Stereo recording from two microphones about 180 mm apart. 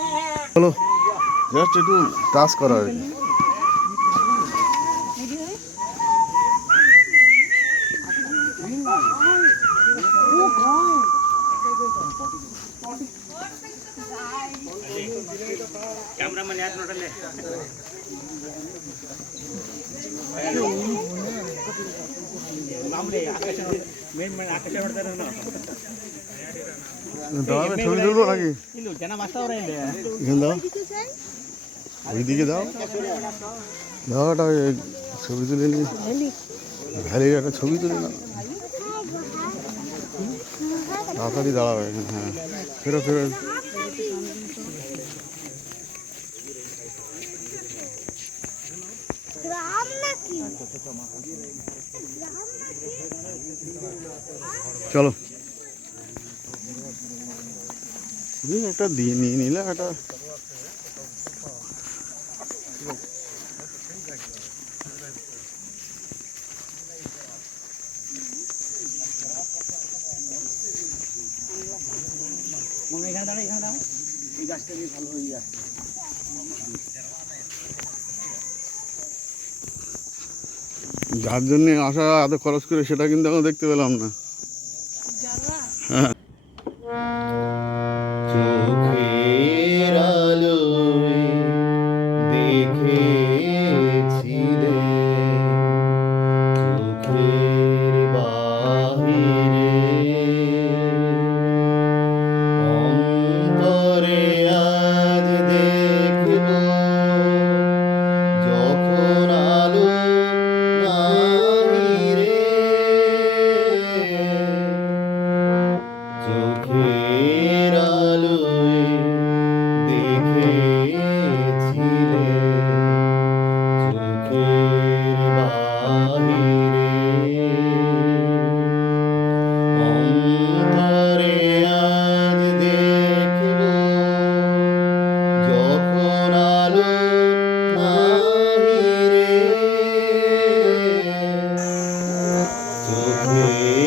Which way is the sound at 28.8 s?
45° left (ahead or behind).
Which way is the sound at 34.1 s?
15° right (ahead or behind).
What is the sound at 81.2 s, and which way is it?
Speech, centre (ahead or behind).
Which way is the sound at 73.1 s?
50° left (ahead or behind).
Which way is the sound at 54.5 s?
25° right (ahead or behind).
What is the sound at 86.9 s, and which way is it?
Organ, 5° left (ahead or behind).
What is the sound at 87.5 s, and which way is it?
Music, 15° left (ahead or behind).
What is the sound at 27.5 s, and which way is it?
Speech, 5° left (ahead or behind).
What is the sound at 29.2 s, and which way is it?
Speech, 35° left (ahead or behind).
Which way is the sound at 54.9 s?
10° right (ahead or behind).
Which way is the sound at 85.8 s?
Centre (ahead or behind).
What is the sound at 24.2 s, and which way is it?
Speech, 45° left (ahead or behind).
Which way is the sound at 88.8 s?
30° left (ahead or behind).